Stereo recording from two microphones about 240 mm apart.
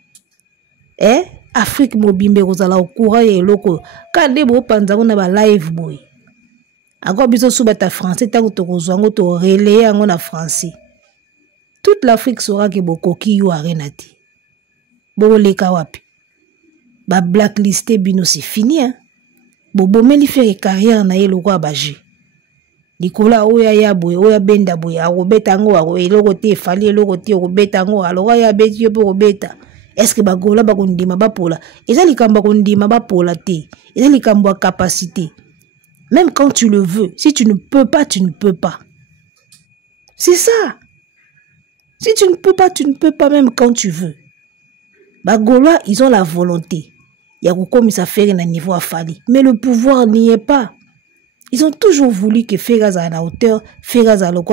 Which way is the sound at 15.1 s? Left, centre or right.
Right.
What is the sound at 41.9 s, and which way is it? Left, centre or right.
Speech, right.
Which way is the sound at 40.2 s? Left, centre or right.
Right.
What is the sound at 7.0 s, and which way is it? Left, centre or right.
A woman's voice, right.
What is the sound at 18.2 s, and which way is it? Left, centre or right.
Speech, right.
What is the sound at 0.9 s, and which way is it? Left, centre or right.
A woman's voice, right.